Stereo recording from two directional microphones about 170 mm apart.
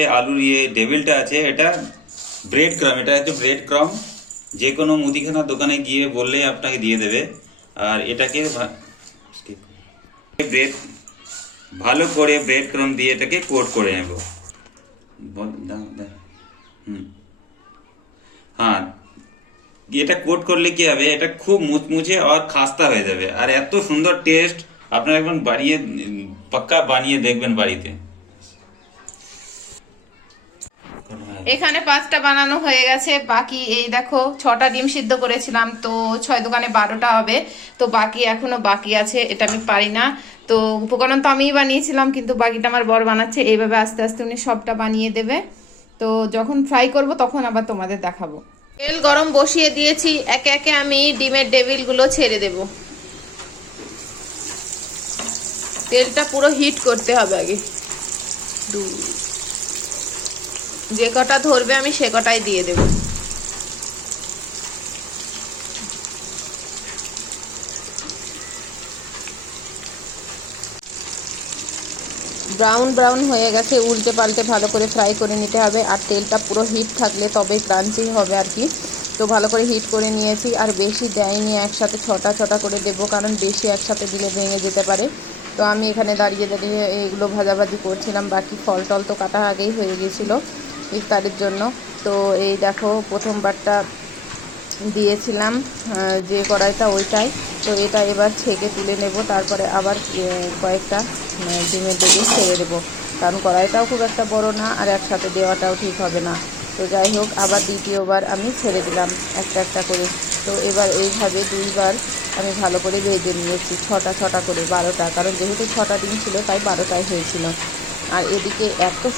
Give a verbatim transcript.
আলুর ইয়ে টেবিলটা আছে, এটা ব্রেড ক্রাম, এটা হচ্ছে ব্রেড ক্রাম। যে কোনো মুদিখানার দোকানে গিয়ে বললেই আপনাকে দিয়ে দেবে। আর এটাকে ব্রেড ভালো করে ব্রেড ক্রাম দিয়ে এটাকে কোট করে নেব। হুম হ্যাঁ, এটা কোট করলে কি হবে, এটা খুব মুচমুচে আর খাস্তা হয়ে যাবে, আর এত সুন্দর টেস্ট। আপনারা একবার বানিয়ে পাক্কা বানিয়ে দেখবেন বাড়িতে। এখানে পাঁচটা বানানো হয়ে গেছে, বাকি এই দেখো ছটা ডিম সিদ্ধ করেছিলাম, তো ছয় দোকানে বারোটা হবে, তো বাকি এখনো বাকি আছে। এটা আমি পারি না, তো উপকরণ তো আমিই বানিয়েছিলাম, কিন্তু বাকিটা আমার বর বানাচ্ছে। এইভাবে আস্তে আস্তে উনি সবটা বানিয়ে দেবে। তো যখন ফ্রাই করব তখন আবার তোমাদের দেখাবো। তেল গরম বসিয়ে দিয়েছি, একে একে আমি ডিমের ডেভিলগুলো ছেড়ে দেব। তেলটা পুরো হিট করতে হবে আগে, যে কটা ধরবে আমি সে কটাই দিয়ে দেব। ব্রাউন ব্রাউন হয়ে গেছে, উল্টে পাল্টে ভালো করে ফ্রাই করে নিতে হবে। আর তেলটা পুরো হিট থাকলে তবেই ক্রাঞ্চি হবে আর কি। তো ভালো করে হিট করে নিয়েছি, আর বেশি দেয়নি, একসাথে ছটা ছটা করে দেবো, কারণ বেশি একসাথে দিলে ভেঙে যেতে পারে। তো আমি এখানে দাঁড়িয়ে দাঁড়িয়ে এইগুলো ভাজাভাজি করছিলাম, বাকি ফল টল তো কাটা আগেই হয়ে গিয়েছিলো ইফতারের জন্য। তো এই দেখো প্রথমবারটা দিয়েছিলাম যে কড়াইটা, ওইটাই। তো এটা এবার ছেঁকে তুলে নেব, তারপরে আবার কয়েকটা ডিমের ডেভিল ছেড়ে দেবো, কারণ কড়াইটাও খুব একটা বড় না, আর একসাথে দেওয়াটাও ঠিক হবে না। তো যাই হোক, আবার দ্বিতীয়বার আমি ছেড়ে দিলাম একটা একটা করে। তো এবার এইভাবে দুইবার আমি ভালো করে ভেজে নিয়েছি, ছটা ছটা করে, বারোটা, কারণ যেহেতু ছটা ডিম ছিল তাই বারোটাই হয়েছিল। আর এদিকে এত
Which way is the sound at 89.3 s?
20° left (ahead or behind).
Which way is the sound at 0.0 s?
50° right (ahead or behind).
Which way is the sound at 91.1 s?
20° left (ahead or behind).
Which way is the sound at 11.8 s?
60° right (ahead or behind).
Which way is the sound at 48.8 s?
5° left (ahead or behind).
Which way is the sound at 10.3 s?
60° right (ahead or behind).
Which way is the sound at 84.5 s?
25° left (ahead or behind).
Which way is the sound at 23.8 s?
75° right (ahead or behind).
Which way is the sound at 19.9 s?
65° right (ahead or behind).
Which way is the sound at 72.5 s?
30° left (ahead or behind).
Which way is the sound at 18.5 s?
60° right (ahead or behind).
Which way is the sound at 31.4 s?
10° right (ahead or behind).